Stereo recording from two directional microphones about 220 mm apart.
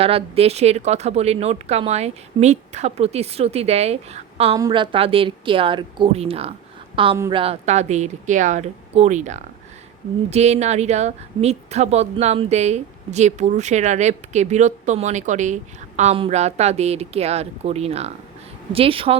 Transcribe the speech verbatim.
যারা দেশের কথা বলে নোট কামায়, মিথ্যা প্রতিশ্রুতি দেয়, আমরা তাদের কেয়ার করি না, আমরা তাদের কেয়ার করি না। যে নারীরা মিথ্যা বদনাম দেয়, যে পুরুষেরা রেপকে বীরত্ব মনে করে, আমরা তাদের কেয়ার করি না। যে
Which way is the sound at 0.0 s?
25° right (ahead or behind).